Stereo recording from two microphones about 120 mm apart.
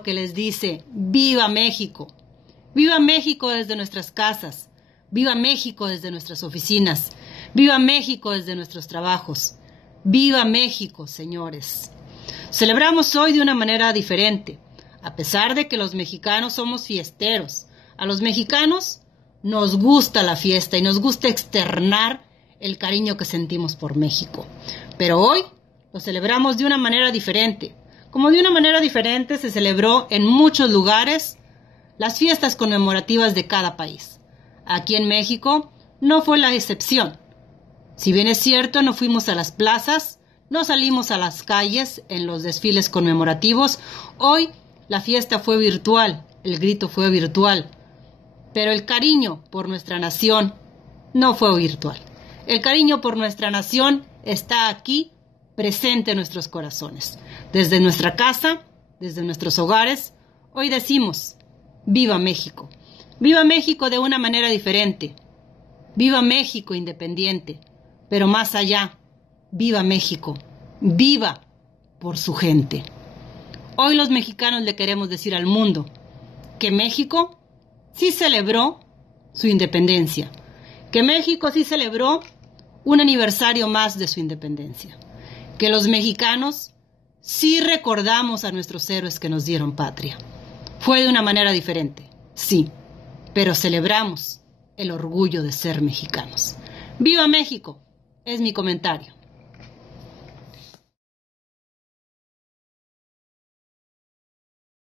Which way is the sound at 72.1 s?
15° left (ahead or behind).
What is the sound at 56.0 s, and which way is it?
Speech, 5° right (ahead or behind).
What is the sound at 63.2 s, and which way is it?
Speech, 10° right (ahead or behind).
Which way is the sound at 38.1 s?
Centre (ahead or behind).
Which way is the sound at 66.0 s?
5° right (ahead or behind).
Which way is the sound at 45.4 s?
Centre (ahead or behind).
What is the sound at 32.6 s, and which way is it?
Speech, 5° right (ahead or behind).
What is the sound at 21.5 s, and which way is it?
Speech, 10° right (ahead or behind).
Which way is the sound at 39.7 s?
Centre (ahead or behind).